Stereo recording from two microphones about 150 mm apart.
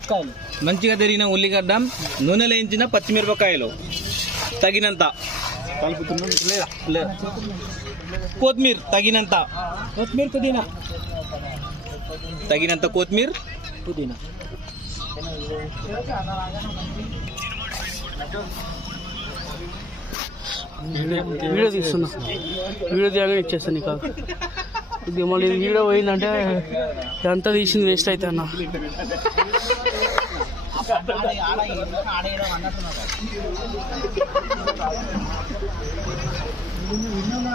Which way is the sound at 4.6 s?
90° right.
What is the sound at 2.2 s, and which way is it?
A man's voice, 90° right.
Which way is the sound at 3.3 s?
65° right (ahead or behind).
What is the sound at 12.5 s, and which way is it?
A man's voice, 90° right.